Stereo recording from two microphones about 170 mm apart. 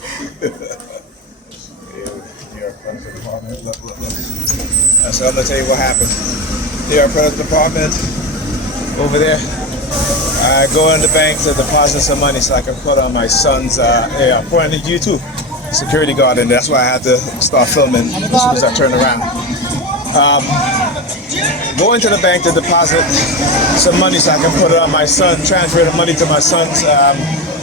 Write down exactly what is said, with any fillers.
Department. Look, look, look. So I'm gonna tell you what happened. The credit department over there. I go in the bank to deposit some money so I can put on my son's. Uh, yeah, put on the U two security guard, and that's why I had to start filming as soon as I turn around. Um, go into the bank to deposit some money so I can put it on my son. Transfer the money to my son's. Um,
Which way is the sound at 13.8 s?
90° left.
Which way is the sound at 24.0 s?
90° left.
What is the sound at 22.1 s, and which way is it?
A man's voice, 90° left.